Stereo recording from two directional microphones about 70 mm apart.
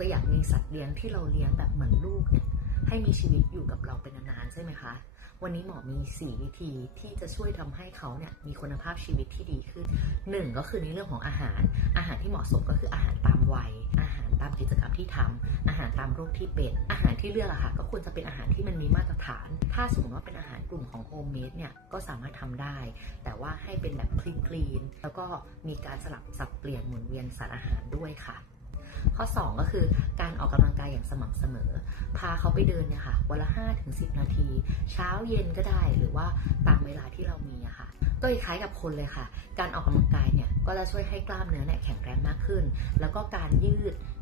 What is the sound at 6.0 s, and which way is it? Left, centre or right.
Speech, right.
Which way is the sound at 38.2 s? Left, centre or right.
Right.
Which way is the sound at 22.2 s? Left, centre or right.
Right.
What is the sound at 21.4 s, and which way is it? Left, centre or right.
Speech, right.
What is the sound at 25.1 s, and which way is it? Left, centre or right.
A woman's voice, right.